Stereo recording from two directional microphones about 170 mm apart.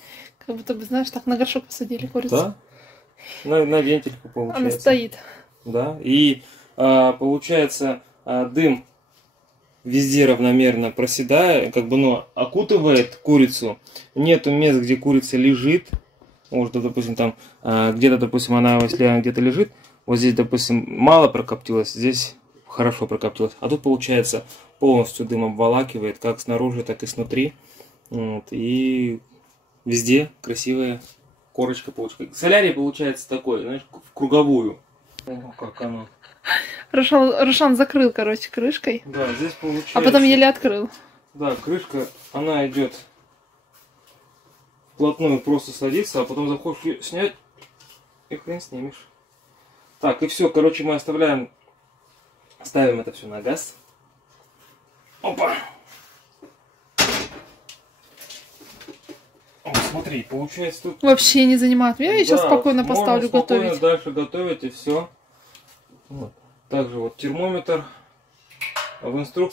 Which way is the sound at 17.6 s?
35° right (ahead or behind).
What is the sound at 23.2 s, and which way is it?
Speech, 35° right (ahead or behind).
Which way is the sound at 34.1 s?
25° right (ahead or behind).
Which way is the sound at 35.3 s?
Centre (ahead or behind).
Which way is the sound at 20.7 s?
15° right (ahead or behind).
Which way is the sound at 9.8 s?
40° right (ahead or behind).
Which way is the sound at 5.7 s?
30° right (ahead or behind).